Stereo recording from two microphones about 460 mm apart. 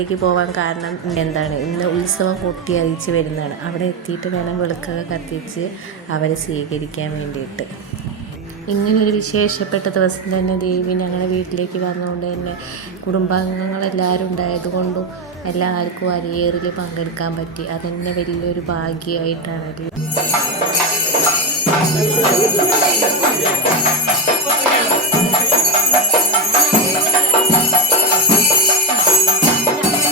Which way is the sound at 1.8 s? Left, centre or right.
Left.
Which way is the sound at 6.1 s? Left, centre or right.
Left.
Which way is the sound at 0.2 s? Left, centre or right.
Left.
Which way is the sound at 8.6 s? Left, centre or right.
Left.